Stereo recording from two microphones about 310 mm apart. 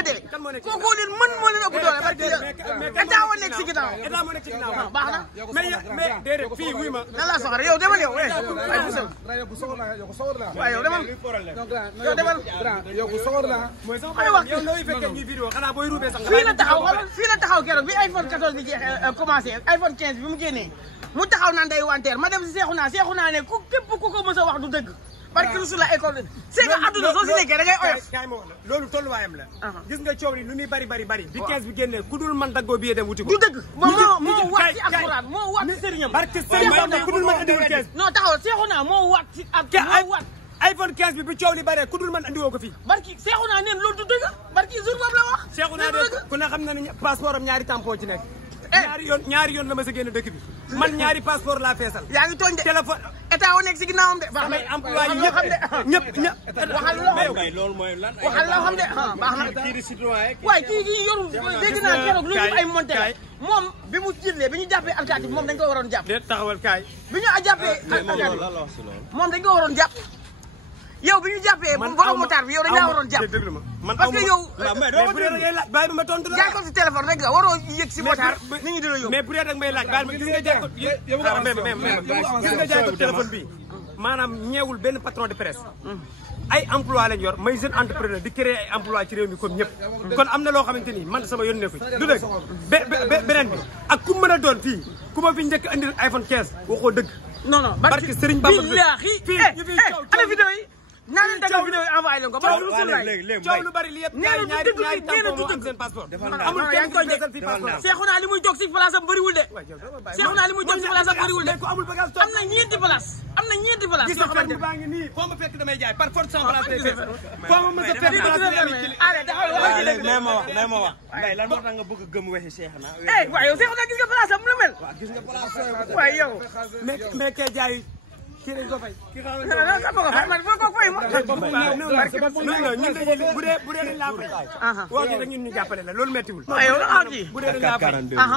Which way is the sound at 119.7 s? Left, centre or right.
Right.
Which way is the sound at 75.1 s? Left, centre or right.
Centre.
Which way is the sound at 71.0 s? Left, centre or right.
Centre.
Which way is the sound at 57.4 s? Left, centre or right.
Right.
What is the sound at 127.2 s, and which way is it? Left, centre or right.
Speech, centre.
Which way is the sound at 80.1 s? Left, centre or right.
Right.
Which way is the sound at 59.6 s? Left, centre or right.
Right.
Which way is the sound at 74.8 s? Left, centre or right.
Right.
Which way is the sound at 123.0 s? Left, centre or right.
Centre.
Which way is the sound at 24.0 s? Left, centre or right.
Centre.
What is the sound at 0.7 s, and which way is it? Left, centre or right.
A man's voice, centre.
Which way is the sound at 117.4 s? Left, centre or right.
Right.